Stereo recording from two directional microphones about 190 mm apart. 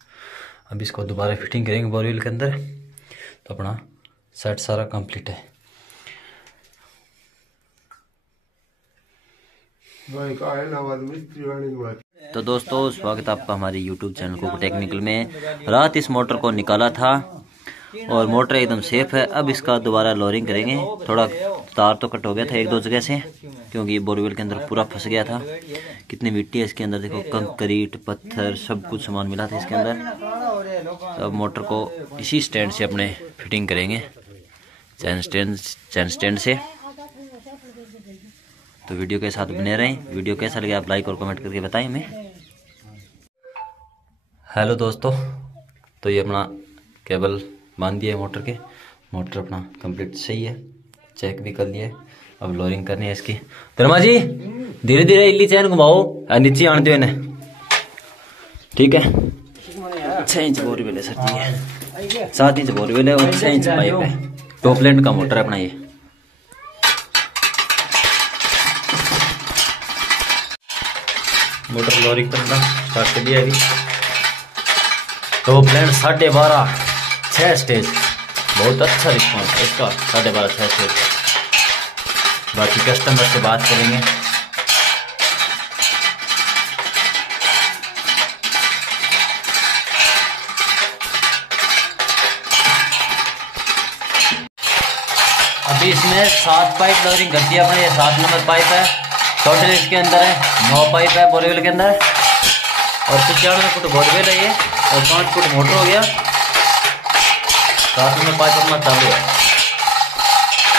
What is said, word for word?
अब इसको दोबारा फिटिंग करेंगे बोरवेल के अंदर, तो अपना सेट सारा कंप्लीट है। तो दोस्तों स्वागत है आपका हमारे यूट्यूब चैनल को टेक्निकल में। रात इस मोटर को निकाला था और मोटर एकदम सेफ है। अब इसका दोबारा लोरिंग करेंगे। थोड़ा तार तो कट हो गया था एक दो जगह से, क्योंकि बोरवेल के अंदर पूरा फंस गया था। कितनी मिट्टी है इसके अंदर, देखो कंक्रीट पत्थर सब कुछ सामान मिला था इसके अंदर। तो अब मोटर को इसी स्टैंड से अपने फिटिंग करेंगे, चैन स्टैंड चैन स्टैंड से। तो वीडियो के साथ बने रहें। वीडियो कैसा लगे आप लाइक और कमेंट करके बताएं हमें। हेलो दोस्तों, तो ये अपना केबल बांध दिया है मोटर के। मोटर अपना कंप्लीट सही है, चेक भी कर लिया है। अब लोरिंग करनी है इसकी। धर्मा जी धीरे धीरे इल्ली चैन घुमाओ, नीचे आने दो इन्हें, ठीक है। छह इंच बोरवेल है सर जी, है सात इंच बोरवेल है और छह इंच पाइप है। टॉपलैंड का मोटर है अपना ये। मोटर लोरिंग करना स्टार्ट कर दिया अभी। टॉपलैंड साढ़े बारह छह स्टेज, बहुत अच्छा रिस्पॉन्स है इसका, साढ़े बारह छह स्टेज। बाकी कस्टमर से बात करेंगे। अभी इसमें सात पाइप लोरिंग करती है अपने। ये सात नंबर पाइप है। टोटल इसके अंदर है नौ पाइप है बोरवेल के अंदर, और पचानवे फुट बोरवेल है ये, और पाँच फुट मोटर हो गया। सात नंबर पाइप अपना चालू है।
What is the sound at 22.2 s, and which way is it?
Speech, 10° left (ahead or behind).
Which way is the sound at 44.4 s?
Centre (ahead or behind).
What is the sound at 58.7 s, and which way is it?
Speech, 40° left (ahead or behind).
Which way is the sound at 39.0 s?
5° left (ahead or behind).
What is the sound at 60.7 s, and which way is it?
Speech, 5° left (ahead or behind).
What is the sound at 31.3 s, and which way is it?
Speech, 5° left (ahead or behind).